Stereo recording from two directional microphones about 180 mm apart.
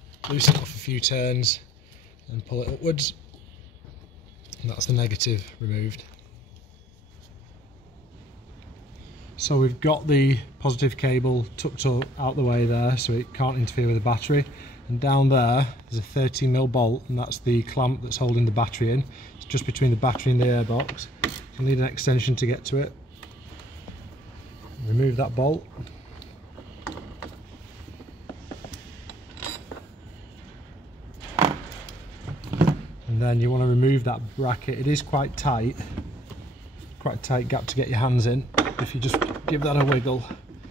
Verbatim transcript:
loosen it off a few turns and pull it upwards, and that's the negative removed. So we've got the positive cable tucked out the way there so it can't interfere with the battery, and down there is a thirteen mil bolt, and that's the clamp that's holding the battery in. It's just between the battery and the airbox. You'll need an extension to get to it. Remove that bolt. And then you want to remove that bracket. It is quite tight, quite a tight gap to get your hands in. If you just give that a wiggle,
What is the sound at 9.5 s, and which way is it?
Speech, 55° left (ahead or behind).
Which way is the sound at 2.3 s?
25° left (ahead or behind).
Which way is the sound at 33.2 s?
45° left (ahead or behind).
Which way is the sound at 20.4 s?
45° left (ahead or behind).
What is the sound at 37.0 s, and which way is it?
Speech, 45° left (ahead or behind).